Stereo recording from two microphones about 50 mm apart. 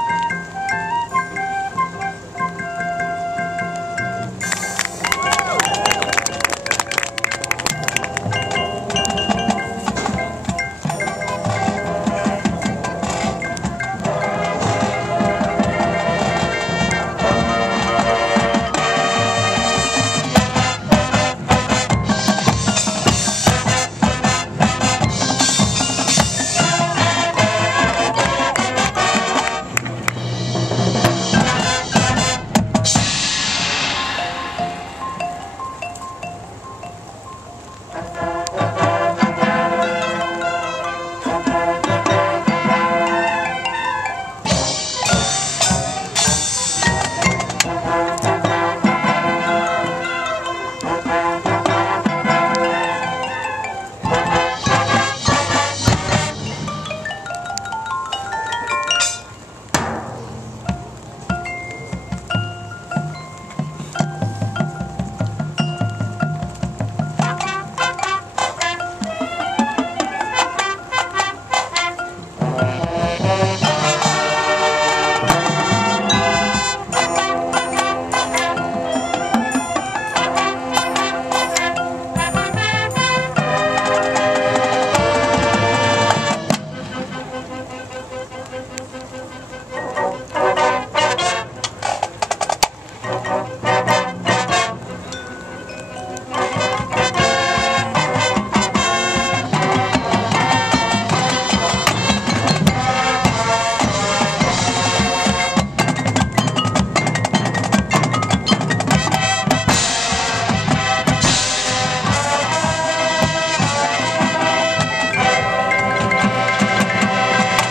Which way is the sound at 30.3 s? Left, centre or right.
Centre.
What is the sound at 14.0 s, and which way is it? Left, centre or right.
Music, centre.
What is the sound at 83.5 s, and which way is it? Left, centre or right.
Music, centre.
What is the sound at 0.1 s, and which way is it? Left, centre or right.
Music, centre.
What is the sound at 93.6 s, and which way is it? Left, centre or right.
Music, centre.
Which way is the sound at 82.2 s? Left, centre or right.
Right.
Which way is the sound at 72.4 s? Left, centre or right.
Centre.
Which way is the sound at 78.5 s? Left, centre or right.
Centre.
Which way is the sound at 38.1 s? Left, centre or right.
Centre.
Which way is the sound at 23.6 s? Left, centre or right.
Centre.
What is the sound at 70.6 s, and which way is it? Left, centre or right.
Music, centre.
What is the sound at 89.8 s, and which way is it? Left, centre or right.
Music, centre.